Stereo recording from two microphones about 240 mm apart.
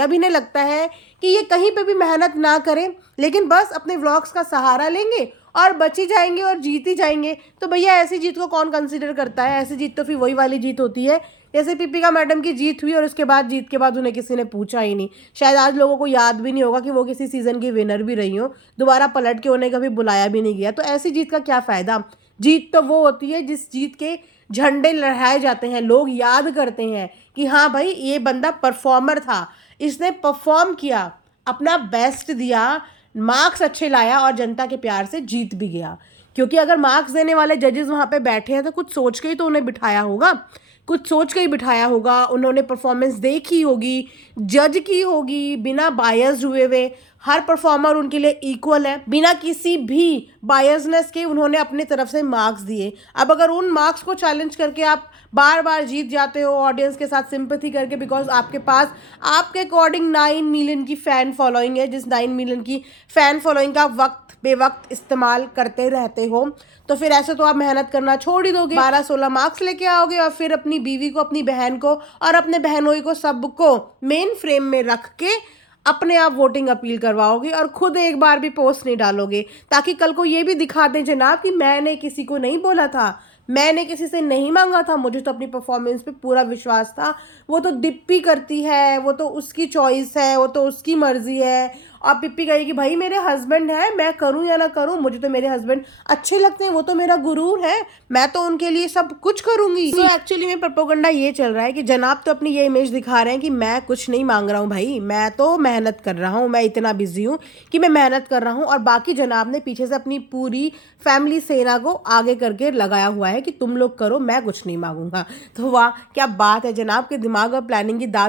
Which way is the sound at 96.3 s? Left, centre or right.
Left.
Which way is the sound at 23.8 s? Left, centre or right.
Centre.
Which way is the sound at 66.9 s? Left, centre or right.
Centre.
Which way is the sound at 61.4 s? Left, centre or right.
Centre.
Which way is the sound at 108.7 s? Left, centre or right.
Centre.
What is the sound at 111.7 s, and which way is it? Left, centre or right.
Speech, centre.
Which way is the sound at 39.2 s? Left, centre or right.
Left.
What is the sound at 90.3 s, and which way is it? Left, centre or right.
A woman's voice, centre.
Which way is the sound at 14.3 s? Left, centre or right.
Left.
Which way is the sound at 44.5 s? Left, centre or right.
Centre.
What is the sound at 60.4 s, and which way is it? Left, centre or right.
A woman's voice, left.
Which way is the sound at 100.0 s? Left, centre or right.
Centre.